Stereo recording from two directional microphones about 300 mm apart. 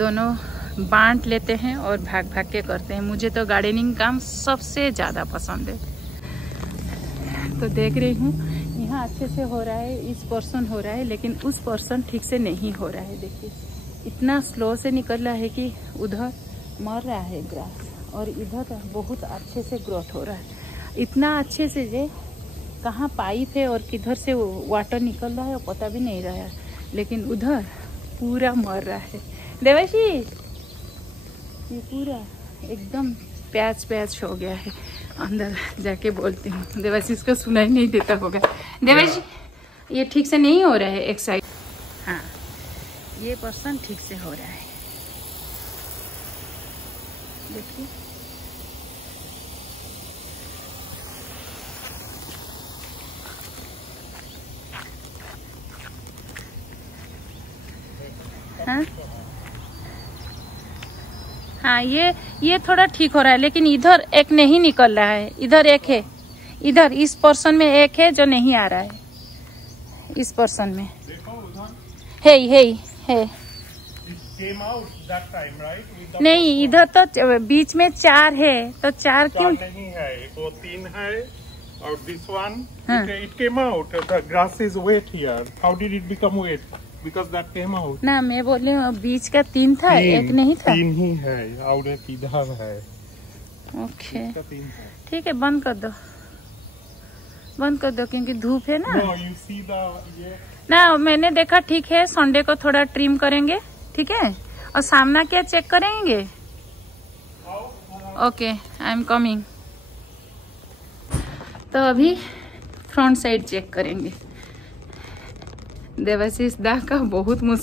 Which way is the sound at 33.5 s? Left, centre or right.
Centre.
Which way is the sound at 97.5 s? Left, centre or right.
Centre.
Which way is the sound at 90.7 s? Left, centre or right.
Left.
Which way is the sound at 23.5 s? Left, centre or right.
Centre.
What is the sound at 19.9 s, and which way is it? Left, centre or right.
Speech, centre.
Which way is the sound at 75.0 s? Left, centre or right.
Centre.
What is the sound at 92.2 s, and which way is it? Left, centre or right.
Speech, centre.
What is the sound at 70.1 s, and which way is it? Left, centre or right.
Speech, centre.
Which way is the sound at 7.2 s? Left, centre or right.
Centre.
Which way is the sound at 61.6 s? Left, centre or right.
Centre.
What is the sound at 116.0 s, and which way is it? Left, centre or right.
Speech, centre.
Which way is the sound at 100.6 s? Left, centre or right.
Centre.